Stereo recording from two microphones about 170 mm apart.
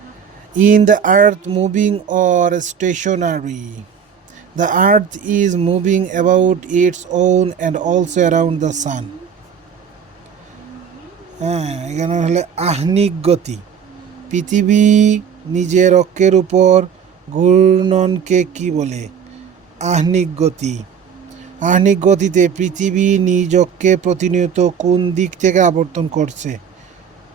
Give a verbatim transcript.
In the earth moving or stationary? The earth is moving about its own and also around the sun. হ্যাঁ, এখানে হলে আহ্নিক গতি। পৃথিবী নিজের অক্ষের উপর ঘূর্ণনকে কি বলে? আহ্নিক গতি। আহ্নিক গতিতে পৃথিবী নিজ অক্ষে প্রতিনিয়ত কোন দিক থেকে আবর্তন করছে?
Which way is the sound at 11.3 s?
40° right (ahead or behind).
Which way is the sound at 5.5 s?
35° right (ahead or behind).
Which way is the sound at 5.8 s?
50° right (ahead or behind).